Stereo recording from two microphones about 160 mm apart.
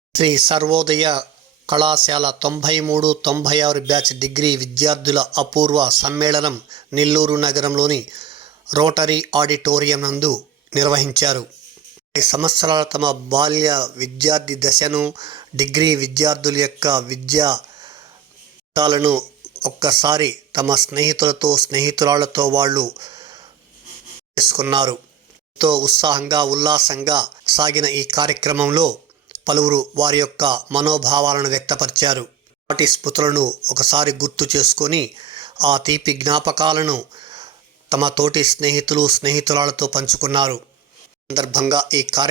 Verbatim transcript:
శ్రీ సర్వోదయ కళాశాల తొంభై మూడు తొంభై ఆరు బ్యాచ్ డిగ్రీ విద్యార్థుల అపూర్వ సమ్మేళనం నెల్లూరు నగరంలోని రోటరీ ఆడిటోరియం నందు నిర్వహించారు. సంవత్సరాల తమ బాల్య విద్యార్థి దశను, డిగ్రీ విద్యార్థుల యొక్క విద్యాలను ఒక్కసారి తమ స్నేహితులతో స్నేహితురాళ్లతో వాళ్ళు చేసుకున్నారు. ఎంతో ఉత్సాహంగా ఉల్లాసంగా సాగిన ఈ కార్యక్రమంలో పలువురు వారి యొక్క మనోభావాలను వ్యక్తపరిచారు. వాటి స్మృతులను ఒకసారి గుర్తు చేసుకొని ఆ తీపి జ్ఞాపకాలను తమ తోటి స్నేహితులు స్నేహితురాలతో పంచుకున్నారు. సందర్భంగా ఈ కార్య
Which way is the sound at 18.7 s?
25° right (ahead or behind).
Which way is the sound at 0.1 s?
30° right (ahead or behind).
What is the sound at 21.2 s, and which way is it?
Speech, 25° right (ahead or behind).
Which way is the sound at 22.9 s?
25° right (ahead or behind).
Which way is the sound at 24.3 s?
25° right (ahead or behind).